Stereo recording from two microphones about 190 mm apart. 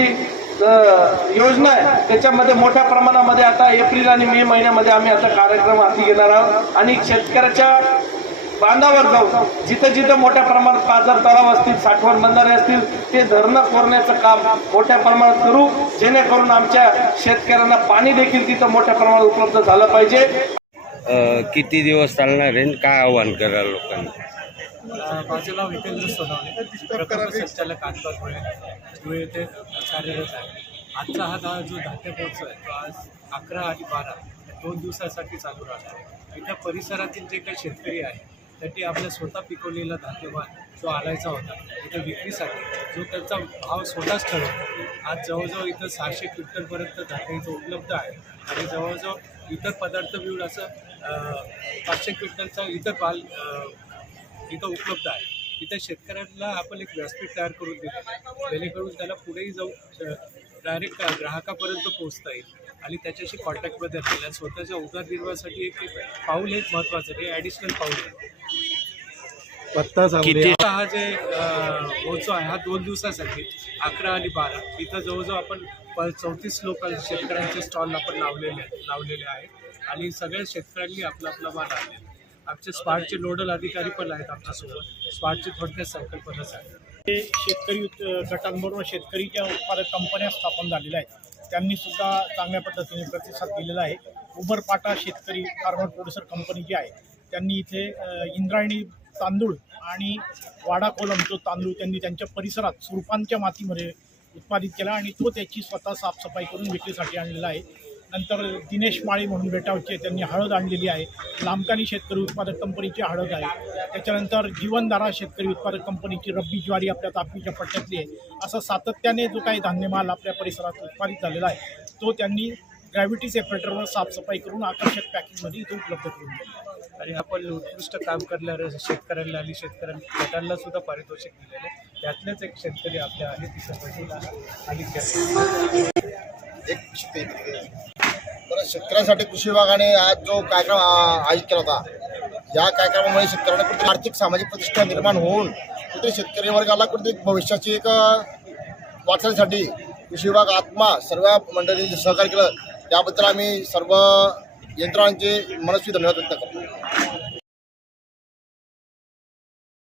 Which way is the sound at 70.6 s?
Centre (ahead or behind).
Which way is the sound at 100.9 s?
20° left (ahead or behind).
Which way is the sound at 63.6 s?
5° left (ahead or behind).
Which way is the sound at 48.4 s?
Centre (ahead or behind).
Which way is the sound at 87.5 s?
35° left (ahead or behind).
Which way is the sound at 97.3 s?
Centre (ahead or behind).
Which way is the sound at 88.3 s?
Centre (ahead or behind).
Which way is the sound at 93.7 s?
5° left (ahead or behind).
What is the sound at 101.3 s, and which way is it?
Speech, 5° left (ahead or behind).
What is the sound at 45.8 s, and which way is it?
Speech, centre (ahead or behind).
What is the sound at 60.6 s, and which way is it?
Speech, centre (ahead or behind).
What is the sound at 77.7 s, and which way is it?
A man's voice, centre (ahead or behind).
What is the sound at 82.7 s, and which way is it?
A man's voice, centre (ahead or behind).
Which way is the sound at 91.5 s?
5° left (ahead or behind).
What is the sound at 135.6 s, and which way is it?
Music, 5° right (ahead or behind).